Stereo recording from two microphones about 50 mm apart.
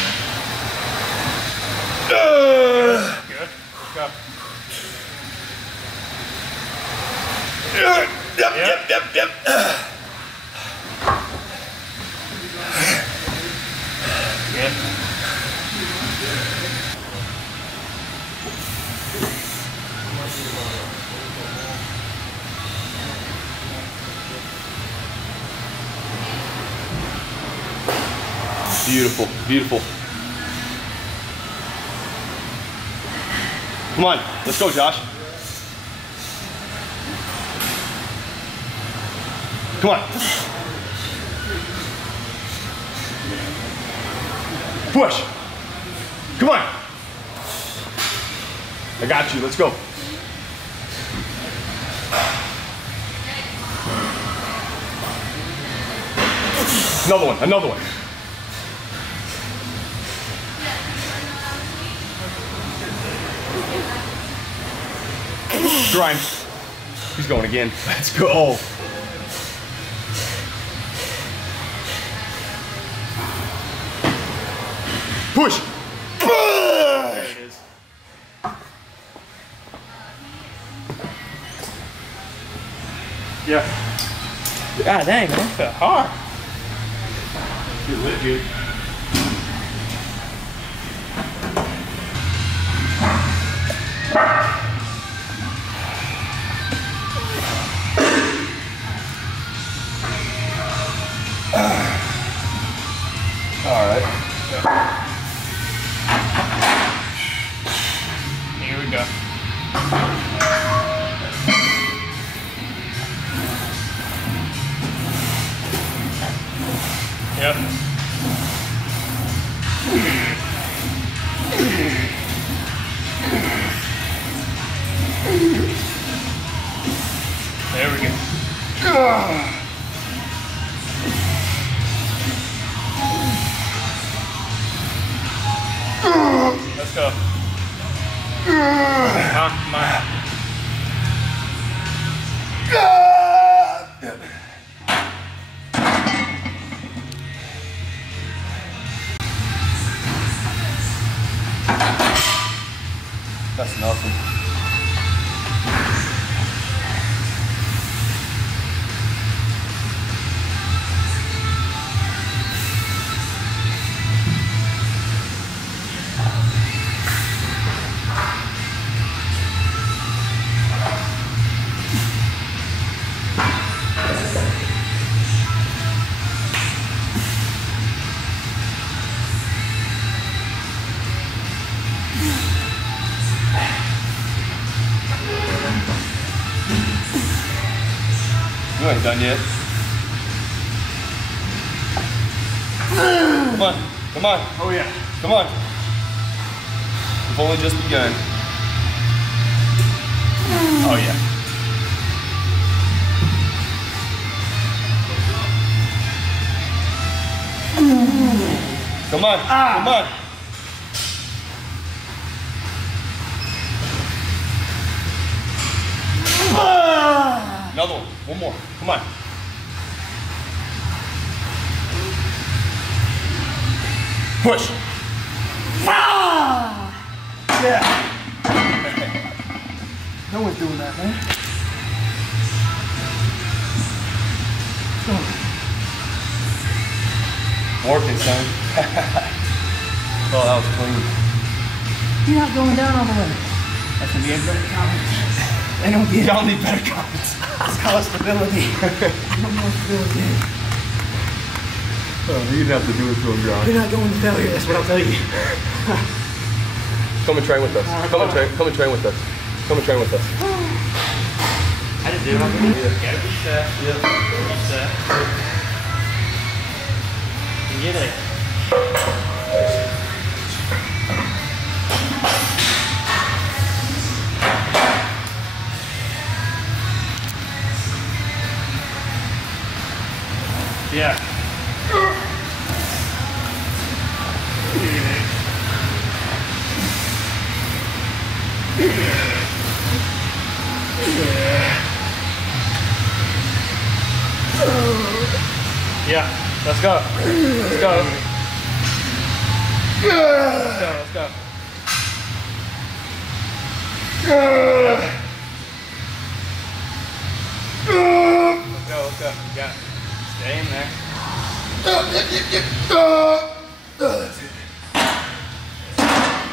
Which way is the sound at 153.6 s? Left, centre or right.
Centre.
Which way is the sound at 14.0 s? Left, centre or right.
Centre.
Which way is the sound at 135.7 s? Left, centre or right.
Centre.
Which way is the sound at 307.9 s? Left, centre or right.
Centre.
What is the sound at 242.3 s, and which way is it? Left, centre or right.
Speech, centre.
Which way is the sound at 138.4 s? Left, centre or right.
Centre.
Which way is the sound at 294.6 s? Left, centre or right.
Centre.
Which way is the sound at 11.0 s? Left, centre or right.
Centre.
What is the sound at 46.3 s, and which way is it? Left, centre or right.
Speech, centre.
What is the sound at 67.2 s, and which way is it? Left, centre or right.
Speech, centre.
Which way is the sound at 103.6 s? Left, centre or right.
Centre.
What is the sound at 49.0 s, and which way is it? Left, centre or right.
Speech, centre.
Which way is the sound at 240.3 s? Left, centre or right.
Centre.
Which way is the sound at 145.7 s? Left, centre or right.
Centre.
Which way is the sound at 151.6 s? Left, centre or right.
Centre.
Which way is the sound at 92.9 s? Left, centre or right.
Centre.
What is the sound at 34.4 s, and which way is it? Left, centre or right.
Speech, centre.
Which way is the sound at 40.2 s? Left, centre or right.
Centre.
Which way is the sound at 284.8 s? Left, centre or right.
Centre.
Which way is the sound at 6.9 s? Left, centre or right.
Centre.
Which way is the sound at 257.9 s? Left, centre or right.
Centre.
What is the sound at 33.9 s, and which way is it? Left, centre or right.
Speech, centre.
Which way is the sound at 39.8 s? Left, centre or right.
Centre.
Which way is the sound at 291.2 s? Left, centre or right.
Centre.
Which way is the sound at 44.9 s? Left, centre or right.
Centre.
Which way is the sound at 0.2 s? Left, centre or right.
Centre.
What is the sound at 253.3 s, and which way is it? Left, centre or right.
Speech, centre.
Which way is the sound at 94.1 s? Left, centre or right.
Centre.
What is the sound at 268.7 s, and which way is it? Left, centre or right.
Music, centre.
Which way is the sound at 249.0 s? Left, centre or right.
Centre.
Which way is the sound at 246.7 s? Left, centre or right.
Centre.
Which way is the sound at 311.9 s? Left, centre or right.
Centre.